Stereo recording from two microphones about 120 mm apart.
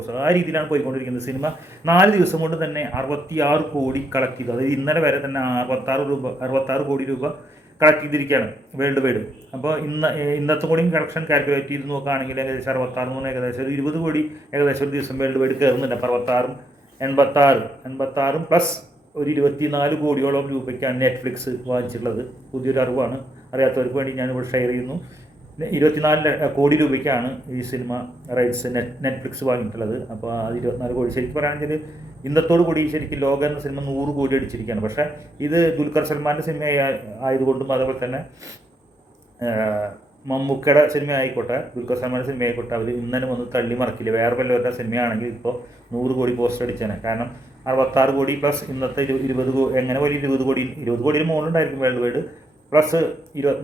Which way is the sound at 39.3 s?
30° right (ahead or behind).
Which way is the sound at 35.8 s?
25° right (ahead or behind).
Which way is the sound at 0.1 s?
25° right (ahead or behind).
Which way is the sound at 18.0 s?
25° right (ahead or behind).